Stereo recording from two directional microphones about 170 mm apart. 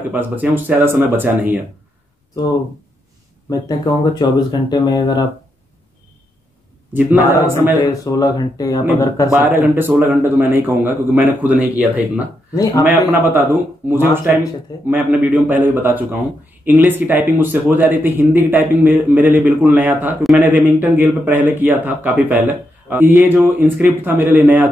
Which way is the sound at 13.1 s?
10° right (ahead or behind).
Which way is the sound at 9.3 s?
10° right (ahead or behind).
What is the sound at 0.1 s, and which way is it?
A man's voice, 10° right (ahead or behind).